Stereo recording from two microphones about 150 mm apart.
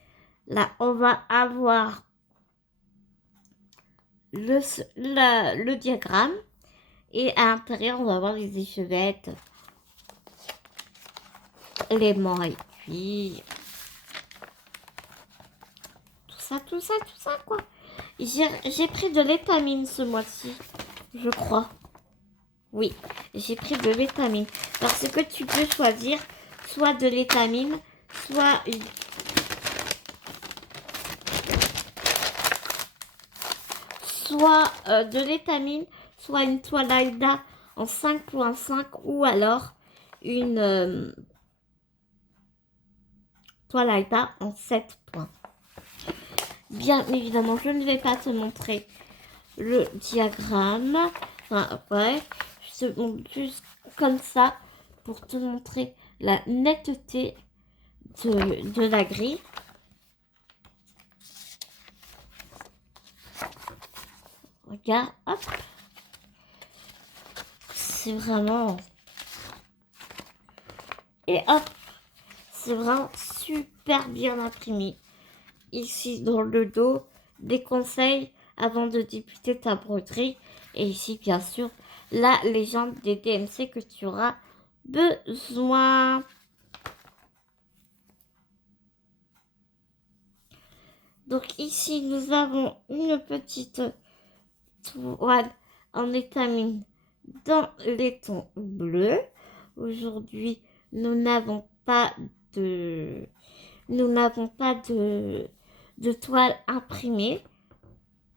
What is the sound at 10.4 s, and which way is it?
Shuffling cards, 10° left (ahead or behind).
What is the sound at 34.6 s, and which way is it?
Speech, 30° left (ahead or behind).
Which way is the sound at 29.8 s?
20° left (ahead or behind).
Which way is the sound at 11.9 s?
35° left (ahead or behind).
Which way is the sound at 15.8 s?
35° left (ahead or behind).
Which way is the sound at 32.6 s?
20° left (ahead or behind).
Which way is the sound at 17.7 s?
35° left (ahead or behind).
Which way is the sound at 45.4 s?
25° left (ahead or behind).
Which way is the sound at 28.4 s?
50° left (ahead or behind).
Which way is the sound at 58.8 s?
35° left (ahead or behind).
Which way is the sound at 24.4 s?
15° left (ahead or behind).